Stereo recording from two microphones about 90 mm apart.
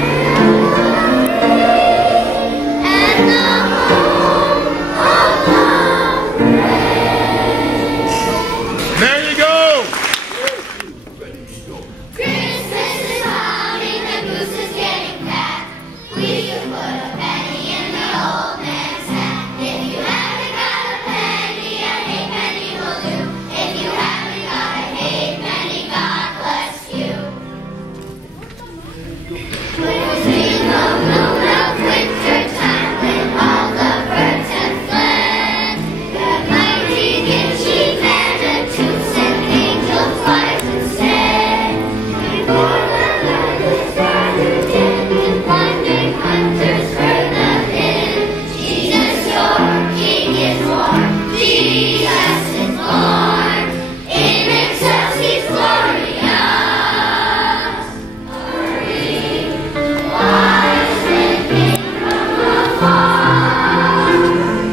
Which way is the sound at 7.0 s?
15° right (ahead or behind).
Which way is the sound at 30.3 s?
Centre (ahead or behind).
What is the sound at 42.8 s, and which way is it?
Music, 25° right (ahead or behind).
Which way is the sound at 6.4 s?
30° right (ahead or behind).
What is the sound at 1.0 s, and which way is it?
Music, 30° right (ahead or behind).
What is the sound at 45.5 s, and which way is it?
Music, 10° right (ahead or behind).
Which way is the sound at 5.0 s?
5° left (ahead or behind).